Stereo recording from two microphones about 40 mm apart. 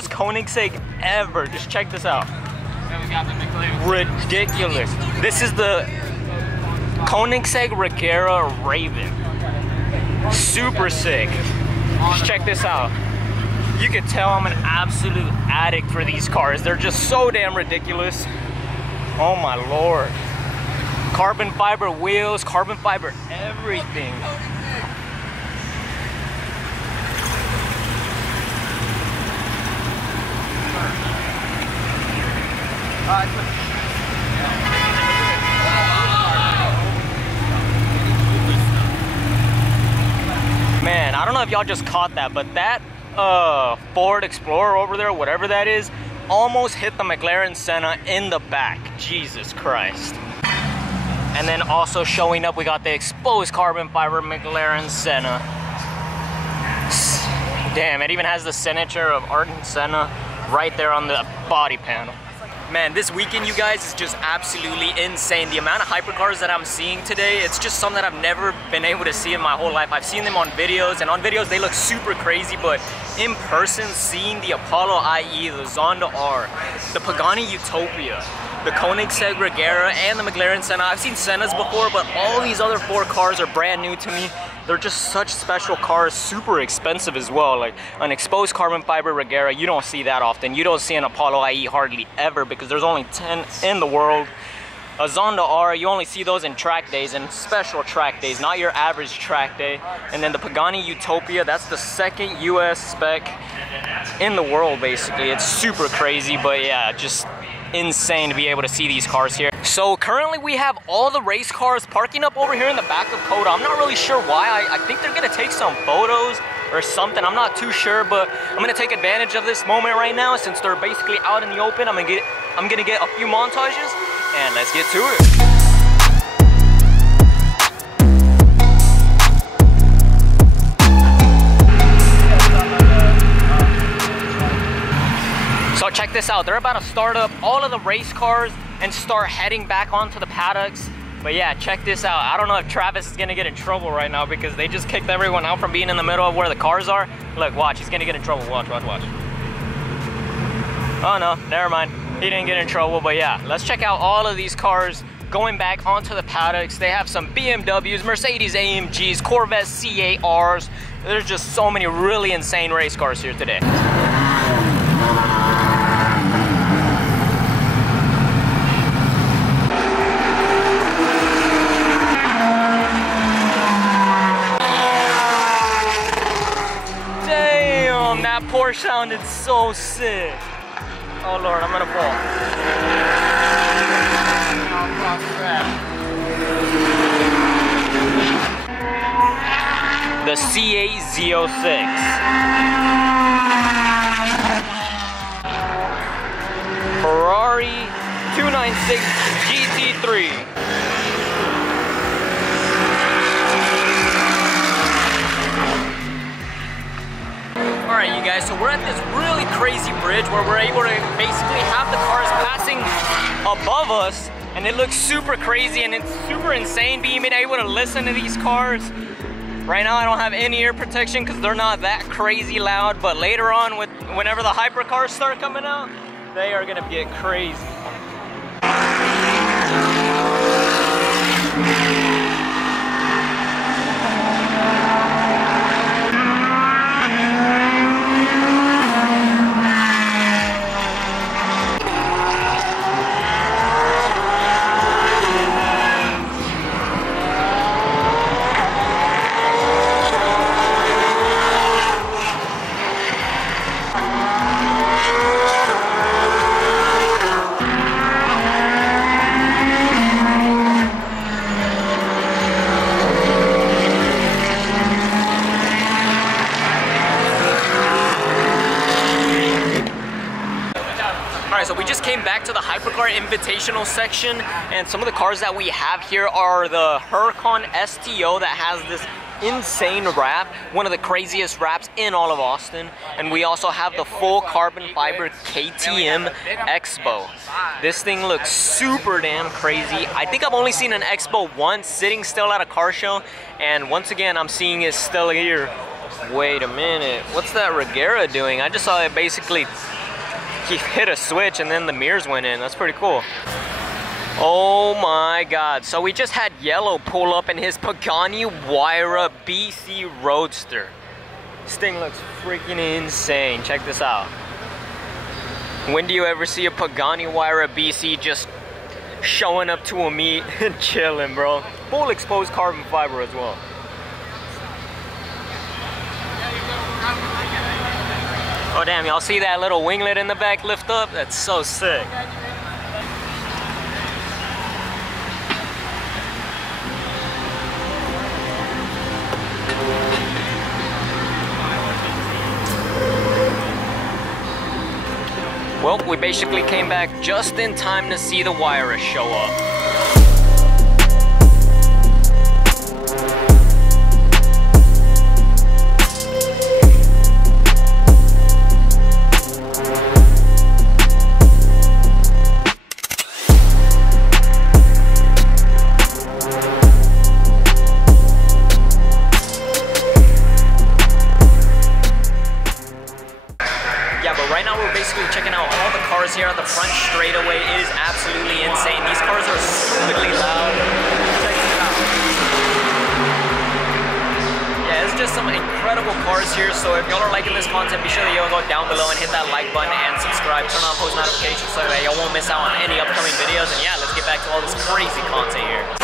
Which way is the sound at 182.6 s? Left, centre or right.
Centre.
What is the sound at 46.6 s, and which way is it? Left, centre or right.
Speech, centre.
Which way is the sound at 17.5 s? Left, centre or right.
Right.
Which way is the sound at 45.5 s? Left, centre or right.
Centre.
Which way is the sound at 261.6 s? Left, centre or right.
Centre.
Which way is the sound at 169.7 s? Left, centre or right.
Centre.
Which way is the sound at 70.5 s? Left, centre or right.
Centre.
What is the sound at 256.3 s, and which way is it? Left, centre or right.
Vehicle, centre.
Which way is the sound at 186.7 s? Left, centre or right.
Centre.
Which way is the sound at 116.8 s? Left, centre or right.
Centre.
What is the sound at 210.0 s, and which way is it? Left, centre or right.
Speech, centre.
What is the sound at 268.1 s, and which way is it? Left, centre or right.
Vehicle, centre.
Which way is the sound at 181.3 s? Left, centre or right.
Centre.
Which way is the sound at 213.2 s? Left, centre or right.
Centre.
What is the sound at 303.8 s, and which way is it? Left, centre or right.
Speech, centre.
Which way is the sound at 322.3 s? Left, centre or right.
Left.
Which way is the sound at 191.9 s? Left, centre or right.
Centre.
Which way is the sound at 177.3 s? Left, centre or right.
Centre.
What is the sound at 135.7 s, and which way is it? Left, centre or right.
Speech, centre.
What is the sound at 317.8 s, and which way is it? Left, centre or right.
Speech, centre.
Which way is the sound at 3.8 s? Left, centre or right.
Centre.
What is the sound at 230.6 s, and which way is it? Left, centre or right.
Vehicle, centre.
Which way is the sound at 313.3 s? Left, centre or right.
Centre.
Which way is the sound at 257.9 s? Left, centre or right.
Centre.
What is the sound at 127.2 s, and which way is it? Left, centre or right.
Music, centre.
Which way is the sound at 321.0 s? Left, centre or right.
Centre.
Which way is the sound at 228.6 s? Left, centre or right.
Centre.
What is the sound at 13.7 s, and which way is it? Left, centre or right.
Speech, centre.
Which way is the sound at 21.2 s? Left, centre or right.
Centre.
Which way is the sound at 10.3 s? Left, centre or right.
Centre.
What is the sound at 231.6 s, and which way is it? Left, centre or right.
Vehicle, centre.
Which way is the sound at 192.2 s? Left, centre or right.
Centre.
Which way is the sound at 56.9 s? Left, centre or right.
Centre.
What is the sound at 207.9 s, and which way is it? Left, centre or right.
Speech, centre.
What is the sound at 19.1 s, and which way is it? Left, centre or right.
Speech, right.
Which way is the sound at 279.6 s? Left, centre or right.
Centre.